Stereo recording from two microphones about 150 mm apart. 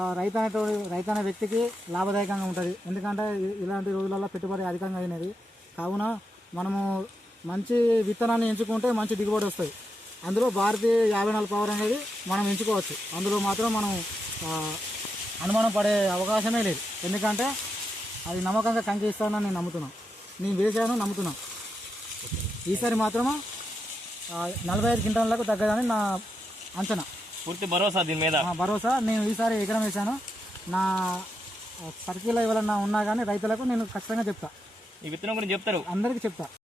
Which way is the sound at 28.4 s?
5° left (ahead or behind).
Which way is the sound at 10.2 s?
Centre (ahead or behind).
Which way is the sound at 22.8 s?
Centre (ahead or behind).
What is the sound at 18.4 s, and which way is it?
Speech, 5° right (ahead or behind).